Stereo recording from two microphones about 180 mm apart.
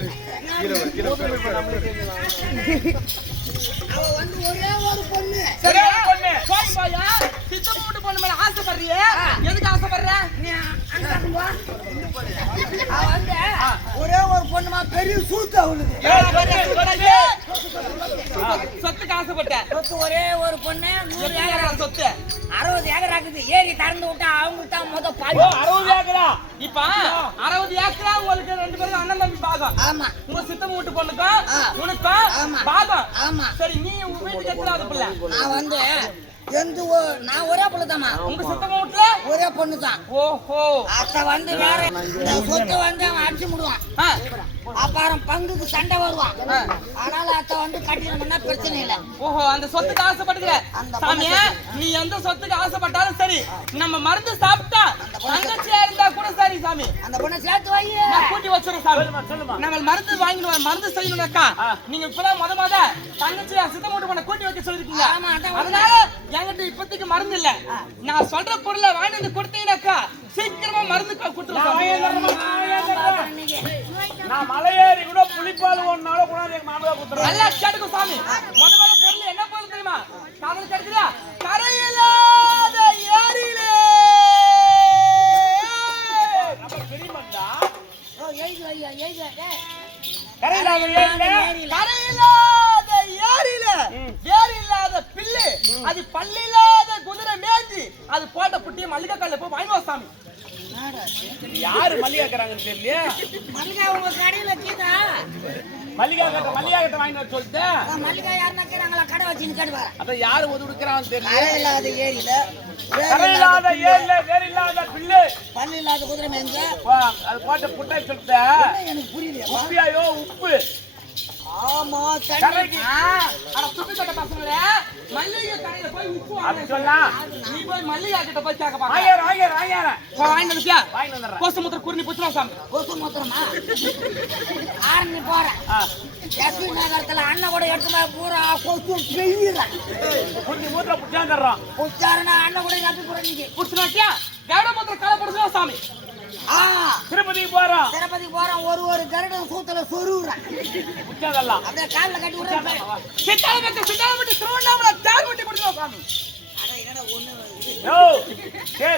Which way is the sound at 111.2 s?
20° right (ahead or behind).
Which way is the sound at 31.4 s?
25° right (ahead or behind).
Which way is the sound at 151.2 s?
5° left (ahead or behind).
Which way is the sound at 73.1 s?
10° left (ahead or behind).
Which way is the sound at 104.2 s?
35° right (ahead or behind).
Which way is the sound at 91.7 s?
5° right (ahead or behind).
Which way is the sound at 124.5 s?
10° right (ahead or behind).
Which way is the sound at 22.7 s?
10° right (ahead or behind).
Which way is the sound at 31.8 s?
10° right (ahead or behind).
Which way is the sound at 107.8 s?
20° right (ahead or behind).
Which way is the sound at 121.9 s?
30° right (ahead or behind).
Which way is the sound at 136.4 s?
20° right (ahead or behind).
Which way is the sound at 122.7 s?
10° left (ahead or behind).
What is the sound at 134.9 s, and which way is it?
A man's voice, 20° right (ahead or behind).